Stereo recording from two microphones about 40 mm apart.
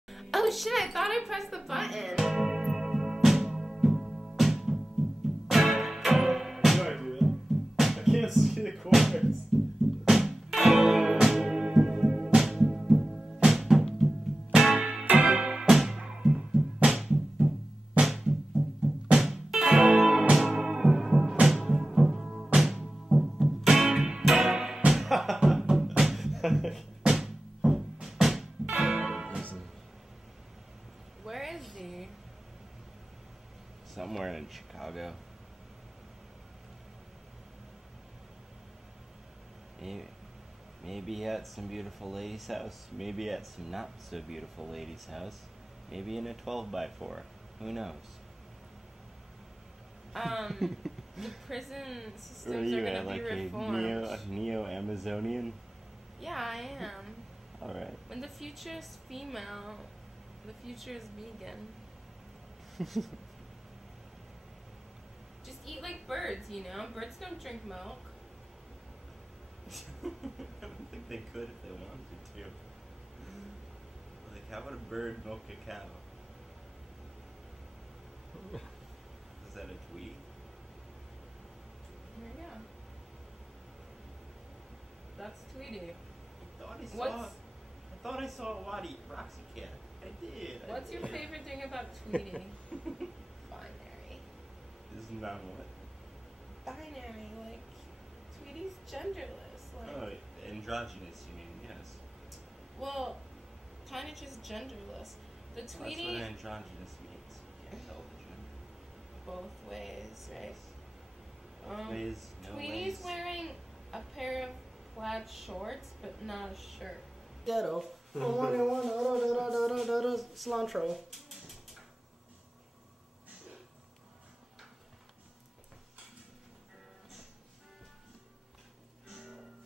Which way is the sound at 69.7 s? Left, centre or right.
Centre.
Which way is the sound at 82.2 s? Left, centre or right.
Centre.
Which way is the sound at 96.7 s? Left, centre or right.
Centre.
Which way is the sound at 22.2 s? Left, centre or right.
Right.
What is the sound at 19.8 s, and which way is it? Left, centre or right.
Music, centre.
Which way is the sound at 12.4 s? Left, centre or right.
Centre.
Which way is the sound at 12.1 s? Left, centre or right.
Right.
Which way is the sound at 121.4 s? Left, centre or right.
Centre.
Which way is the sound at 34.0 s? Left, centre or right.
Centre.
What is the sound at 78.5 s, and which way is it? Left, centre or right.
Speech, centre.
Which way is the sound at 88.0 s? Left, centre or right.
Centre.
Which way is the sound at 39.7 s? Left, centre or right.
Centre.